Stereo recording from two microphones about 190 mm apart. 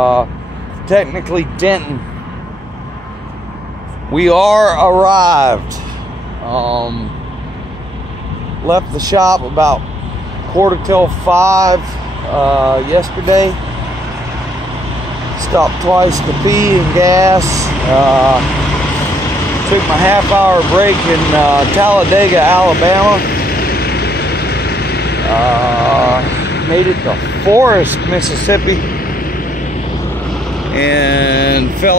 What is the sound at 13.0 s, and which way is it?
Speech, 20° right (ahead or behind).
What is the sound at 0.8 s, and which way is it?
Speech, 5° right (ahead or behind).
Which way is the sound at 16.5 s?
15° right (ahead or behind).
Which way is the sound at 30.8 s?
65° left (ahead or behind).